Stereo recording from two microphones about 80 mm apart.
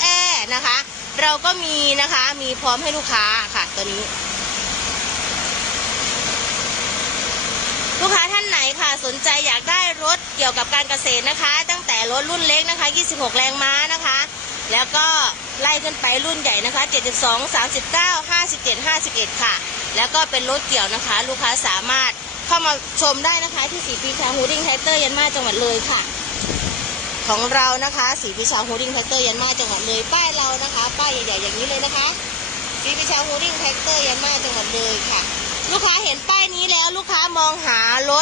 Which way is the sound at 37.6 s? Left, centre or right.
Left.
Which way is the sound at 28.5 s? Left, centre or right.
Left.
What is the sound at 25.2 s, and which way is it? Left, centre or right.
Speech, left.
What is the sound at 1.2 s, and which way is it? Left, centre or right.
Speech, centre.